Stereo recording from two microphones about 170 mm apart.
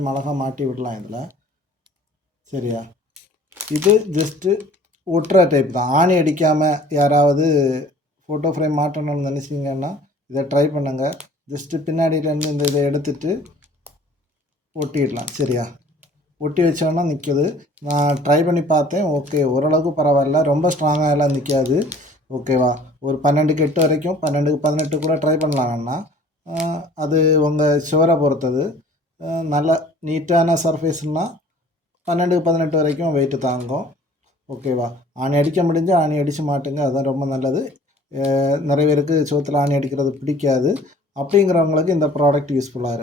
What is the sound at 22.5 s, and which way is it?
Speech, 45° right (ahead or behind).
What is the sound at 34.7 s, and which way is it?
Speech, 45° right (ahead or behind).